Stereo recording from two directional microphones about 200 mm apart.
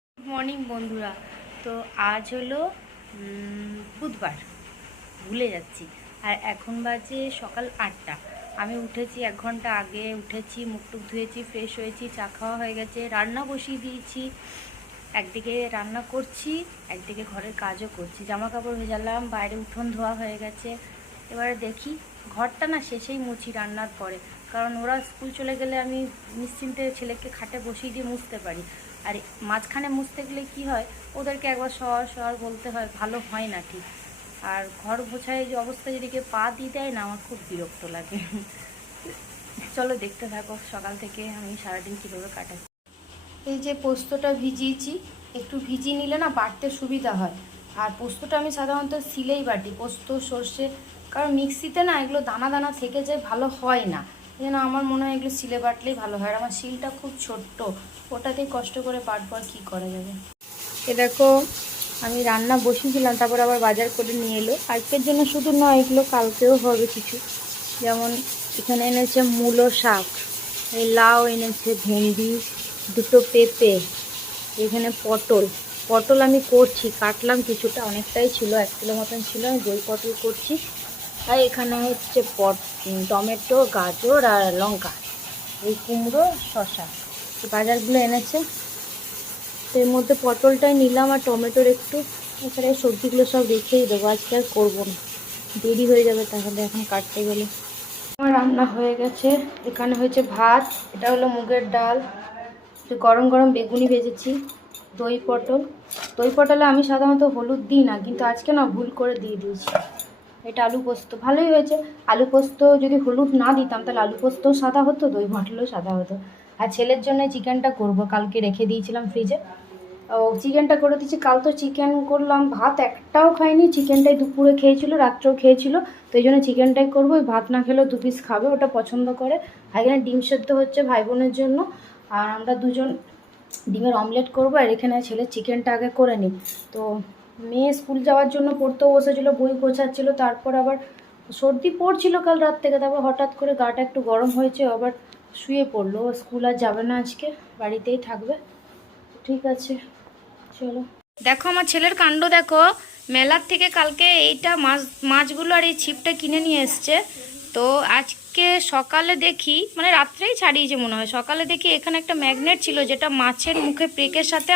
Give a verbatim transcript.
Morning বন্ধুরা, তো আজ হলো বুধবার, ভুলে যাচ্ছি। আর এখন বাজে সকাল আটটা। আমি উঠেছি এক ঘন্টা আগে, উঠেছি, মুখ টুক ধুয়েছি, ফ্রেশ হয়েছি, চা খাওয়া হয়ে গেছে, রান্না বসিয়ে দিয়েছি। একদিকে রান্না করছি, একদিকে ঘরের কাজও করছি। জামা কাপড় ভেজালাম, বাইরে উঠোন ধোয়া হয়ে গেছে। এবারে দেখি, ঘরটা না শেষেই মুছি রান্নার পরে, কারণ ওরা স্কুল চলে গেলে আমি নিশ্চিন্তে ছেলেকে খাটে বসিয়ে দিয়ে মুছতে পারি। আর মাঝখানে মুছতে গেলে কী হয়, ওদেরকে একবার শহর শহর বলতে হয়, ভালো হয় না ঠিক। আর ঘর গোছায় যে অবস্থা যেদিকে পা দিয়ে দেয় না, আমার খুব বিরক্ত লাগে। চলো দেখতে থাকো সকাল থেকে আমি সারাদিন কীভাবে কাটাই। এই যে পোস্তটা ভিজিয়েছি, একটু ভিজিয়ে নিলে না বাটতে সুবিধা হয়। আর পোস্তটা আমি সাধারণত সিলেই বাটি, পোস্ত সর্ষে, কারণ মিক্সিতে না এগুলো দানা দানা থেকে যায়, ভালো হয় না। এই জন্য আমার মনে হয় এগুলো সিলে বাটলেই ভালো হয়। আর আমার শিলটা খুব ছোট্ট, ওটাতেই কষ্ট করে বাটবো, আর কী করা যাবে। এ দেখো, আমি রান্না বসিয়েছিলাম, তারপর আবার বাজার করে নিয়ে এলো। আজকের জন্য শুধু নয়, এগুলো কালকেও হবে কিছু। যেমন এখানে এনেছে মূলো শাক, এই লাউ এনেছে, ভেন্ডি, দুটো পেঁপে, এখানে পটল। পটল আমি করছি, কাটলাম কিছুটা, অনেকটাই ছিল, এক কিলো মতন ছিল, আমি দই পটল করছি। আর এখানে হচ্ছে পট টমেটো, গাজর আর লঙ্কা, এই কুমড়ো, শসা, এই বাজারগুলো এনেছে। এর মধ্যে পটলটাই নিলাম আর টমেটোর একটু, এখানে সবজিগুলো সব রেখেই দেবো, আজকে আর করবো না, দেরি হয়ে যাবে তাহলে এখন কাটতে গেলে। আমার রান্না হয়ে গেছে, এখানে হয়েছে ভাত, এটা হলো মুগের ডাল, গরম গরম বেগুনি ভেজেছি, দই পটল। দই পটলে আমি সাধারণত হলুদ দিই না, কিন্তু আজকে না ভুল করে দিয়ে দিয়েছি। এটা আলু পোস্ত, ভালোই হয়েছে। আলু পোস্ত যদি হলুদ না দিতাম তাহলে আলু পোস্তও সাদা হতো, দই পটলও সাদা হতো। আর ছেলের জন্য চিকেনটা করব, কালকে রেখে দিয়েছিলাম ফ্রিজে, ও চিকেনটা করে দিচ্ছি। কাল তো চিকেন করলাম, ভাত একটাও খাইনি, চিকেনটাই দুপুরে খেয়েছিল, রাত্রেও খেয়েছিল, তো এই জন্য চিকেনটাই করবো। ওই ভাত না খেলেও দু পিস খাবে, ওটা পছন্দ করে। আর এখানে ডিম সেদ্ধ হচ্ছে ভাই বোনের জন্য, আর আমরা দুজন ডিমের অমলেট করবো। আর এখানে ছেলের চিকেনটা আগে করে নিই। তো মেয়ে স্কুল যাওয়ার জন্য পড়তেও বসেছিল, বই গোছাচ্ছিল, তারপর আবার সর্দি পড়ছিল কাল রাত থেকে, তারপর হঠাৎ করে গাটা একটু গরম হয়েছে, আবার শুয়ে পড়লো। স্কুল আর যাবে না আজকে, বাড়িতেই থাকবে। ঠিক আছে, চলো। দেখো আমার ছেলের কাণ্ড দেখো, মেলার থেকে কালকে এইটা মাছ মাছগুলো আর এই ছিপটা কিনে নিয়ে এসছে। তো আজকে সকালে দেখি, মানে রাত্রেই ছাড়িয়েছে মনে হয়, সকালে দেখি এখানে একটা ম্যাগনেট ছিল, যেটা মাছের মুখে প্রেকের সাথে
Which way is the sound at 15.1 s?
10° right (ahead or behind).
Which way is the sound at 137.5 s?
15° left (ahead or behind).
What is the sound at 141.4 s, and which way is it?
A woman's voice, 10° left (ahead or behind).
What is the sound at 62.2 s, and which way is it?
Speech, 10° left (ahead or behind).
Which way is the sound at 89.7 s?
20° left (ahead or behind).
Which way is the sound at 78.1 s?
15° left (ahead or behind).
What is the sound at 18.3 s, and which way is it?
Speech, 15° right (ahead or behind).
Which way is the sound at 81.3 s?
5° left (ahead or behind).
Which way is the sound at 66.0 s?
15° left (ahead or behind).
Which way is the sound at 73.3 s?
10° left (ahead or behind).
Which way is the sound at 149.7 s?
5° left (ahead or behind).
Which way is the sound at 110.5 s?
5° left (ahead or behind).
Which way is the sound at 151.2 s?
10° right (ahead or behind).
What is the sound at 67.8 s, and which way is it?
Speech, 10° left (ahead or behind).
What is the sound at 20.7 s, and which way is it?
Speech, 15° right (ahead or behind).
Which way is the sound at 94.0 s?
20° left (ahead or behind).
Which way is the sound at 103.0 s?
10° left (ahead or behind).